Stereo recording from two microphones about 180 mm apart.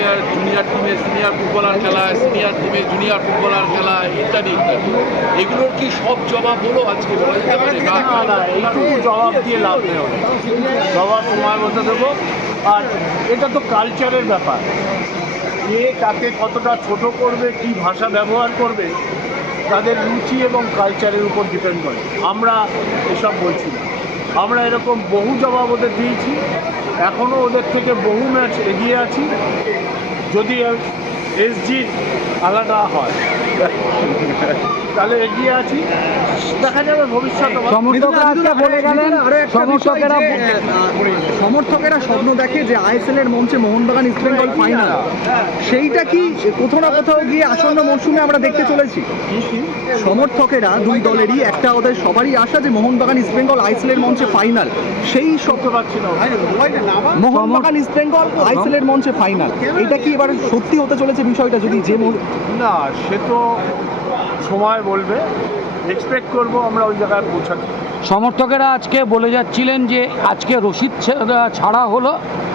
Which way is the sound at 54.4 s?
40° left (ahead or behind).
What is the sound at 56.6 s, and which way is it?
A man's voice, 50° left (ahead or behind).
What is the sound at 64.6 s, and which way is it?
Speech, 10° right (ahead or behind).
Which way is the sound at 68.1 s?
30° left (ahead or behind).